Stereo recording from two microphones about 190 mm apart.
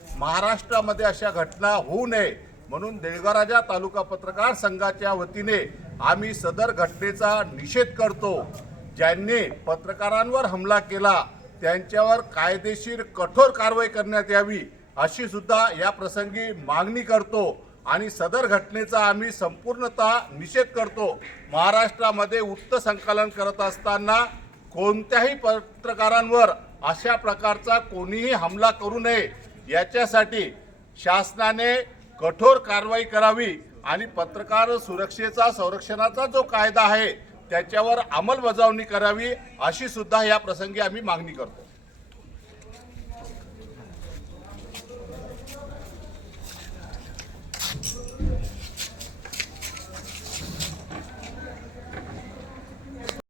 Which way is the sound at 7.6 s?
20° left (ahead or behind).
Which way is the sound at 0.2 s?
20° left (ahead or behind).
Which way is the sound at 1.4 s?
5° left (ahead or behind).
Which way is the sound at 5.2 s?
10° left (ahead or behind).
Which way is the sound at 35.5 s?
20° right (ahead or behind).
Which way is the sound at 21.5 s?
20° left (ahead or behind).